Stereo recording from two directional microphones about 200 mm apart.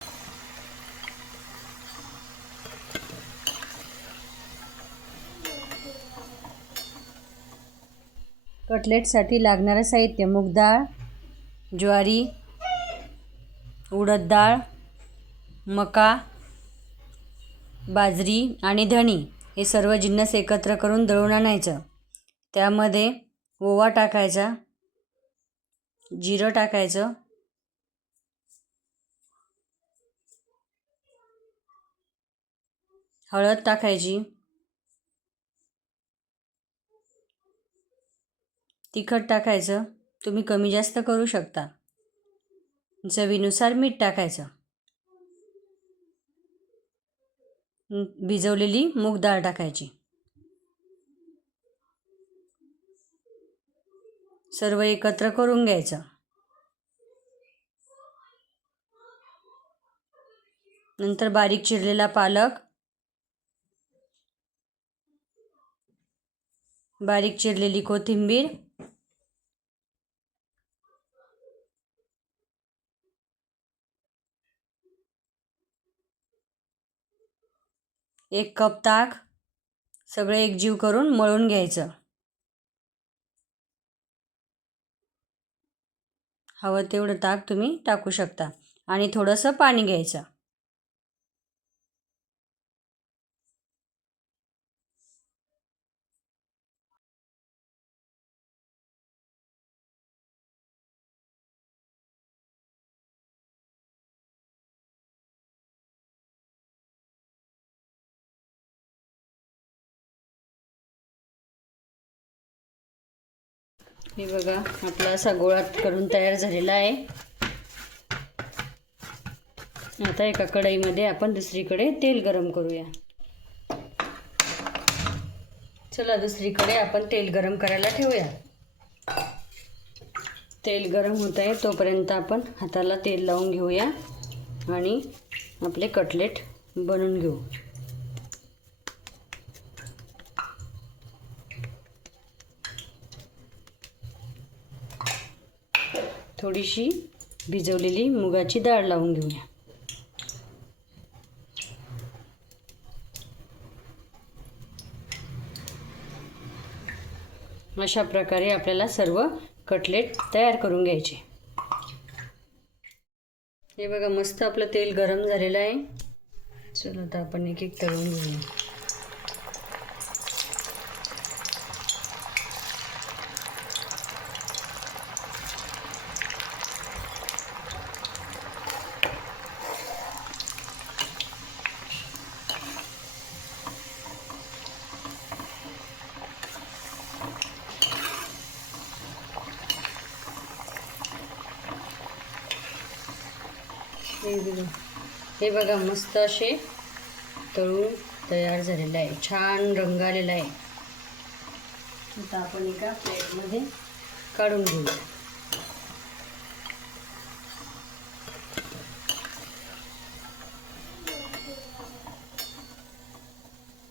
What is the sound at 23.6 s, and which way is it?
Speech, 5° right (ahead or behind).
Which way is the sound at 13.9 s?
10° right (ahead or behind).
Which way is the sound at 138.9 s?
5° right (ahead or behind).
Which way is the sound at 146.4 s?
30° left (ahead or behind).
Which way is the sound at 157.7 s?
30° left (ahead or behind).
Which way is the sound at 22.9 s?
20° left (ahead or behind).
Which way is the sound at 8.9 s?
20° right (ahead or behind).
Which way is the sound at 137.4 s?
Centre (ahead or behind).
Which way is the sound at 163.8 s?
45° left (ahead or behind).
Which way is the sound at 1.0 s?
15° right (ahead or behind).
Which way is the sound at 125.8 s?
45° left (ahead or behind).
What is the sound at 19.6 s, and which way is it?
Speech, 10° right (ahead or behind).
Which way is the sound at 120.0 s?
30° left (ahead or behind).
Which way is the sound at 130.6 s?
35° left (ahead or behind).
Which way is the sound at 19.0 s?
20° left (ahead or behind).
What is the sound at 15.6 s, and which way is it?
Speech, centre (ahead or behind).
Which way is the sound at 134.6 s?
30° left (ahead or behind).